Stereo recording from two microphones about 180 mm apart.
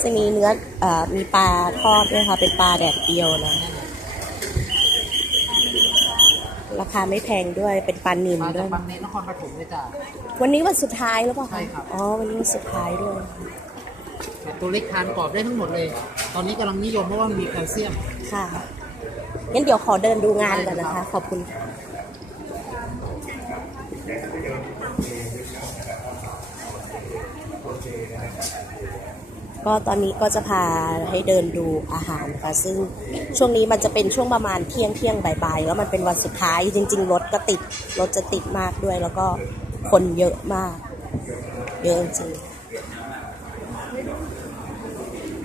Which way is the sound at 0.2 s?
Centre (ahead or behind).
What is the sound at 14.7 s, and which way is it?
Speech, 20° right (ahead or behind).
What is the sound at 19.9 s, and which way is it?
A woman's voice, 5° left (ahead or behind).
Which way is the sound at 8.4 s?
15° right (ahead or behind).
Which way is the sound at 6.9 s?
10° left (ahead or behind).